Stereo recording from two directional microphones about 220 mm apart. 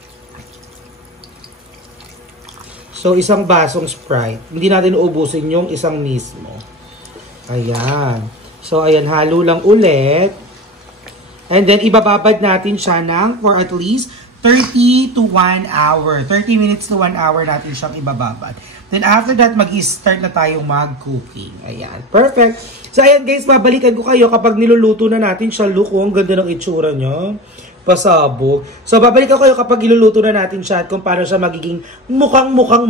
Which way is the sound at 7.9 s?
25° right (ahead or behind).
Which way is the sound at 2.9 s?
30° right (ahead or behind).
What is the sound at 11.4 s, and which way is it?
Speech, 30° right (ahead or behind).